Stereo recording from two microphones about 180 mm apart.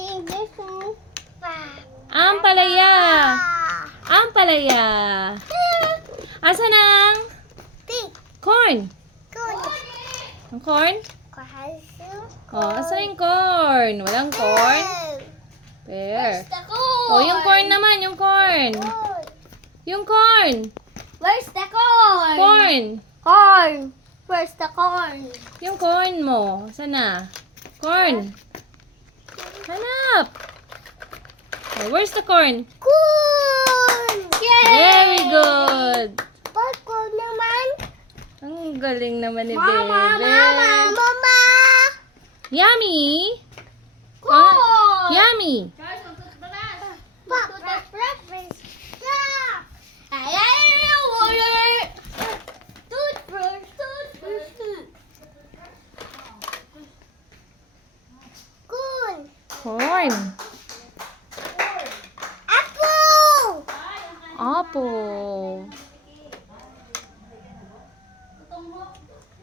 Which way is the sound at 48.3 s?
20° right (ahead or behind).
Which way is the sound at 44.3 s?
25° right (ahead or behind).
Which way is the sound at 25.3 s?
25° right (ahead or behind).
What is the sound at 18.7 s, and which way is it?
Typing, 5° right (ahead or behind).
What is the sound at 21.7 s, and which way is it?
A child's voice, 20° right (ahead or behind).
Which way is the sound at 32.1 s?
35° right (ahead or behind).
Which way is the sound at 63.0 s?
20° right (ahead or behind).